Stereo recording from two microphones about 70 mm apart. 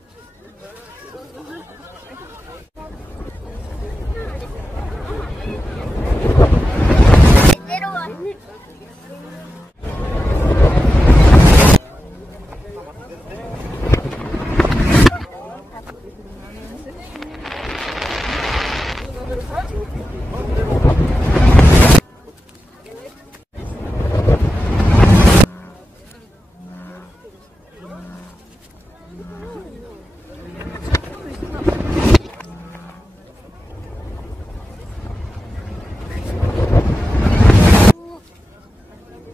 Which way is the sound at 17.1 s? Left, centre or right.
Centre.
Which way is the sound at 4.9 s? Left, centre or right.
Centre.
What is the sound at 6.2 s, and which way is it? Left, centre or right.
Wind noise, left.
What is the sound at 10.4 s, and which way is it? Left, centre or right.
Vehicle, left.